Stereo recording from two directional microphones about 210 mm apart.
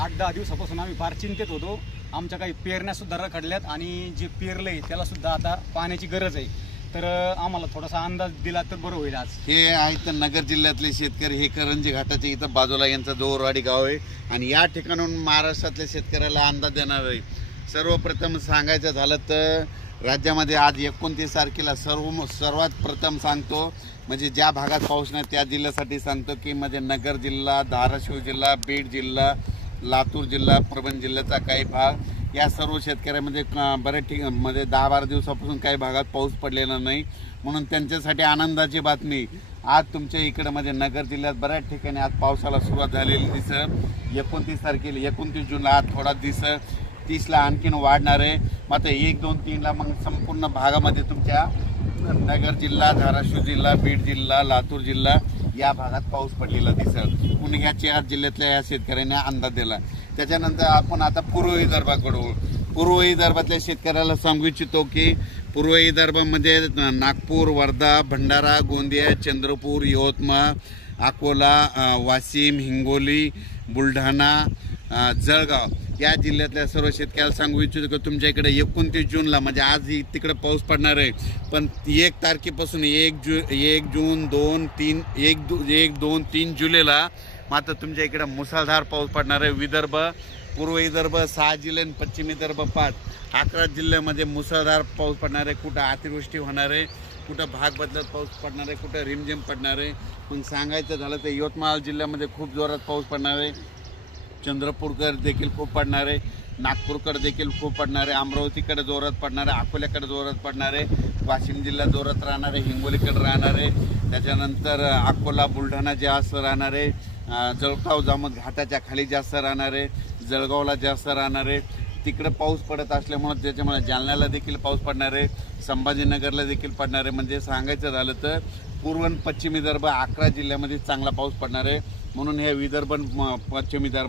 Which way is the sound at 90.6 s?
10° right (ahead or behind).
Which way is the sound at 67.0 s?
55° left (ahead or behind).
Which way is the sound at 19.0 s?
50° right (ahead or behind).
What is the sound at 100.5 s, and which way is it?
Speech, 35° right (ahead or behind).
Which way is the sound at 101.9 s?
5° left (ahead or behind).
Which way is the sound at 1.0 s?
Centre (ahead or behind).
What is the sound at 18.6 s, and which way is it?
Speech, 30° right (ahead or behind).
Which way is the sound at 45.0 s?
20° left (ahead or behind).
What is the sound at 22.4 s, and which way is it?
Speech, 20° left (ahead or behind).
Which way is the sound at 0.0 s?
5° right (ahead or behind).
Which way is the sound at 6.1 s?
Centre (ahead or behind).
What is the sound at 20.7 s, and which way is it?
Speech, 5° left (ahead or behind).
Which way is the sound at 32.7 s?
25° left (ahead or behind).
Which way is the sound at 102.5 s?
15° left (ahead or behind).